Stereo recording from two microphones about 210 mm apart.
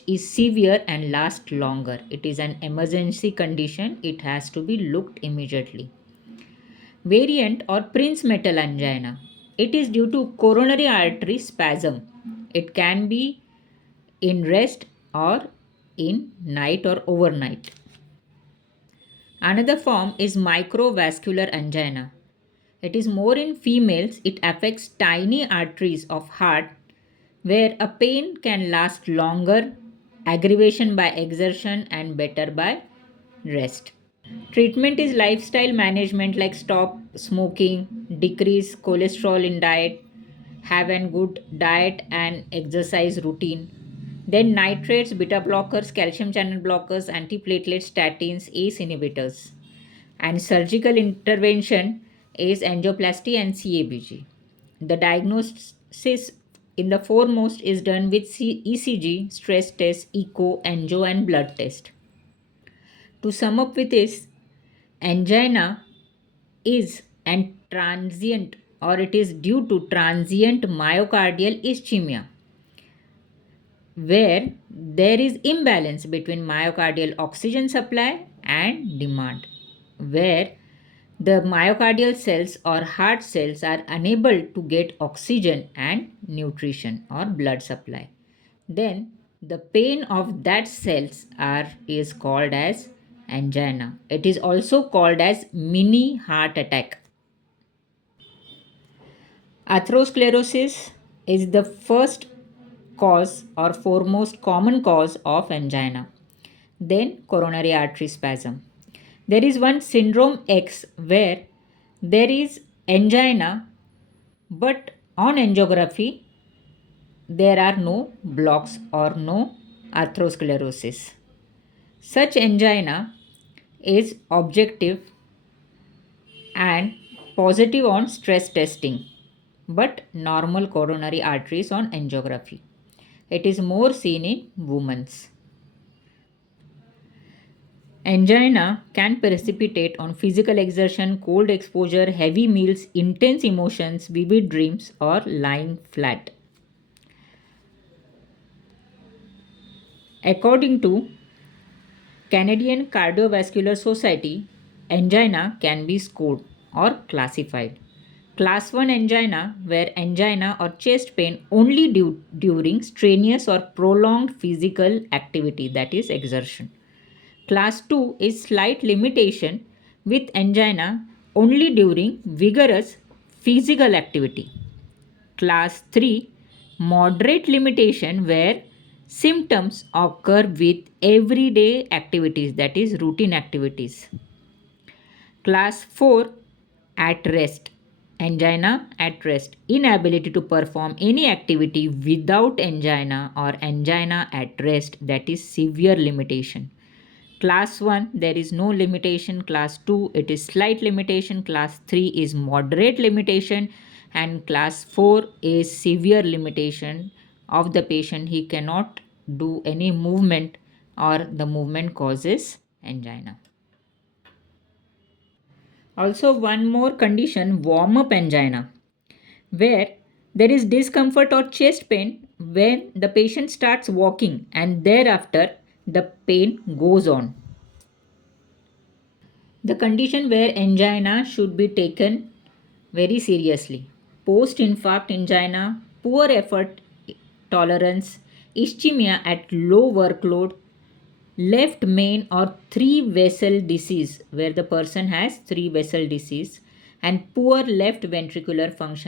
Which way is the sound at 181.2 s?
45° left (ahead or behind).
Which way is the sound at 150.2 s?
45° left (ahead or behind).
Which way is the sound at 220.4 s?
45° left (ahead or behind).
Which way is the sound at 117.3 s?
35° left (ahead or behind).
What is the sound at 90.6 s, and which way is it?
Speech, 40° left (ahead or behind).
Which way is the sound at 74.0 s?
40° left (ahead or behind).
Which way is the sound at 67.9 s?
40° left (ahead or behind).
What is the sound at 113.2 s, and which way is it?
Speech, 35° left (ahead or behind).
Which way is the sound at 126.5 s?
40° left (ahead or behind).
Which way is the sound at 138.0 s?
40° left (ahead or behind).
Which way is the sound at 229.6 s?
35° left (ahead or behind).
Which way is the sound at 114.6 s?
35° left (ahead or behind).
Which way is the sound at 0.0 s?
40° left (ahead or behind).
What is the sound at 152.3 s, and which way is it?
Speech, 45° left (ahead or behind).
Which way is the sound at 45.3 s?
40° left (ahead or behind).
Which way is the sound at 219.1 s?
50° left (ahead or behind).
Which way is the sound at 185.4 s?
45° left (ahead or behind).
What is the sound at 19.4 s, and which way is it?
Speech, 40° left (ahead or behind).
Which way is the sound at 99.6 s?
35° left (ahead or behind).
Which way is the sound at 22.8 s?
40° left (ahead or behind).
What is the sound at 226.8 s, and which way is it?
Speech, 45° left (ahead or behind).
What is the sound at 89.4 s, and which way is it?
Speech, 40° left (ahead or behind).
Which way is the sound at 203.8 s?
45° left (ahead or behind).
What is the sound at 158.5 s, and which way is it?
Speech, 40° left (ahead or behind).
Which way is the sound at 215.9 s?
35° left (ahead or behind).